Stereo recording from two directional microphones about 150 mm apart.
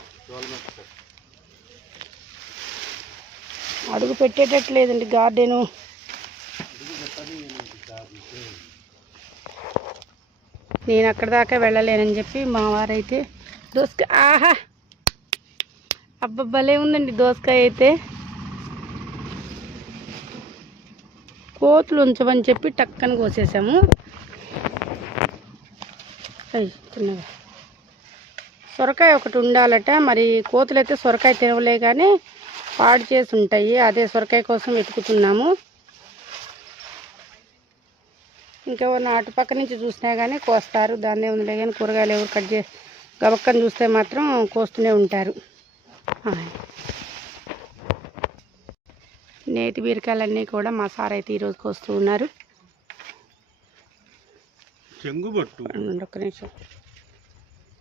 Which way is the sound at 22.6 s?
45° right (ahead or behind).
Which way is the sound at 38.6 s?
40° right (ahead or behind).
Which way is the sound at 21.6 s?
15° right (ahead or behind).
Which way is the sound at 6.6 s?
15° left (ahead or behind).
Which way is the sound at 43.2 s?
10° right (ahead or behind).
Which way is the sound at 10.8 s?
10° right (ahead or behind).